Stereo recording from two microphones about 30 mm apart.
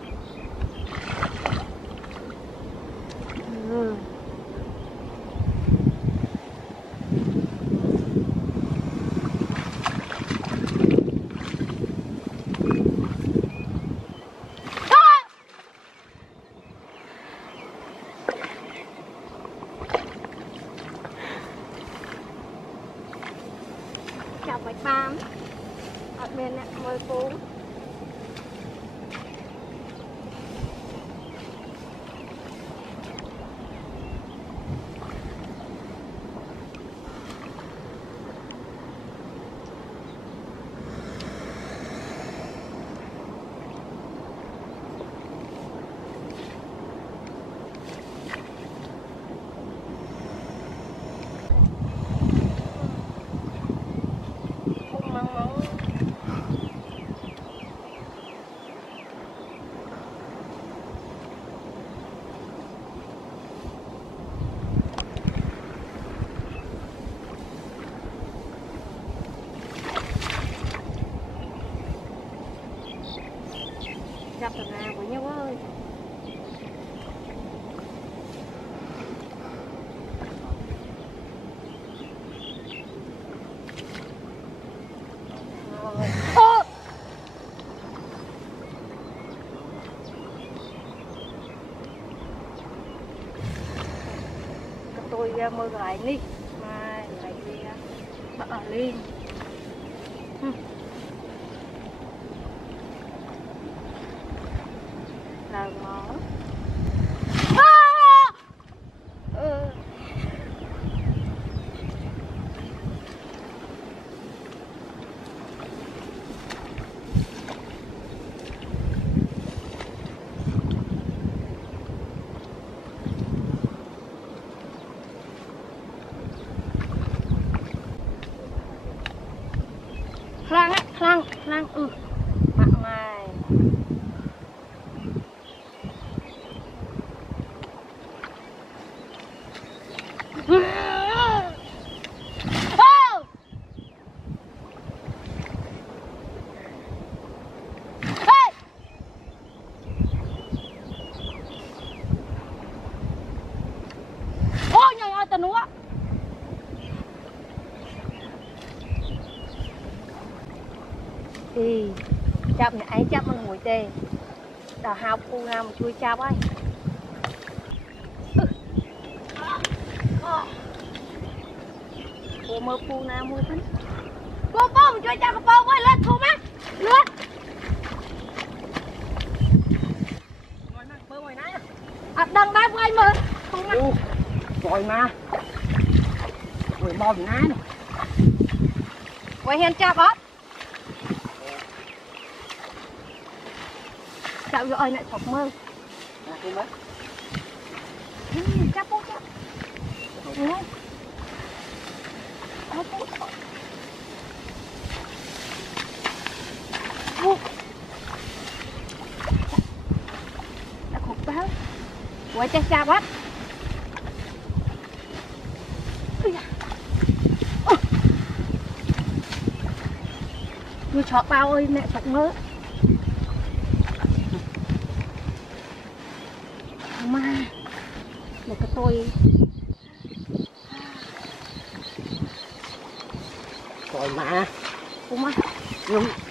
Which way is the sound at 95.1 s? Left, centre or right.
Centre.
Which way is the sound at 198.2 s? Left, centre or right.
Centre.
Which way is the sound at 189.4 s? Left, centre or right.
Centre.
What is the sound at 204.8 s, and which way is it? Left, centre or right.
Boat, centre.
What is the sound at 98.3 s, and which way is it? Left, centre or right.
Speech, centre.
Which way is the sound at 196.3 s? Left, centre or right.
Centre.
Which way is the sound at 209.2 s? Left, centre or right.
Centre.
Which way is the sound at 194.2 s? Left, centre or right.
Centre.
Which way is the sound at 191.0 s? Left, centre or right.
Centre.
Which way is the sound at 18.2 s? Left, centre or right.
Right.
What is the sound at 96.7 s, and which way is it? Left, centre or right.
Vehicle, centre.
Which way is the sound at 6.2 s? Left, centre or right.
Centre.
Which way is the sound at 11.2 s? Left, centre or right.
Centre.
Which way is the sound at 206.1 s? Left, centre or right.
Centre.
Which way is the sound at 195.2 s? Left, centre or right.
Centre.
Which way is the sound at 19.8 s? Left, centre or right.
Right.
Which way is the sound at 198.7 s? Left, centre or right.
Centre.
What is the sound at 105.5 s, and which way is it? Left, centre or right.
Vehicle, centre.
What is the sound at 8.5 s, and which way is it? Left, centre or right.
Vehicle, centre.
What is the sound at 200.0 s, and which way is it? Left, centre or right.
Wild animals, centre.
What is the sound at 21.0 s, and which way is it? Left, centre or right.
Boat, centre.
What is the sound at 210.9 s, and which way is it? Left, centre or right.
Boat, centre.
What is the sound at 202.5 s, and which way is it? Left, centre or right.
Speech, centre.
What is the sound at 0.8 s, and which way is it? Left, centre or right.
Boat, right.